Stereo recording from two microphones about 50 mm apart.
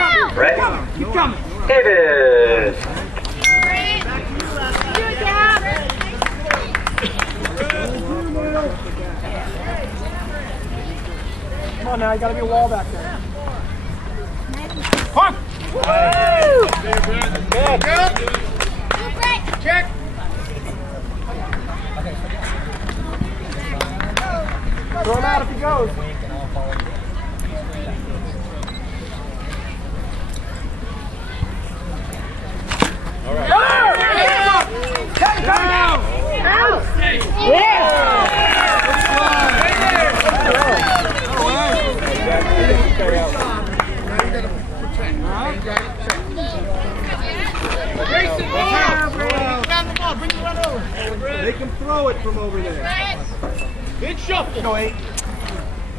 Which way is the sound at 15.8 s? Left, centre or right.
Right.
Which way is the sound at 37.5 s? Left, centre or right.
Left.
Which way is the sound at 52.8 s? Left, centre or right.
Centre.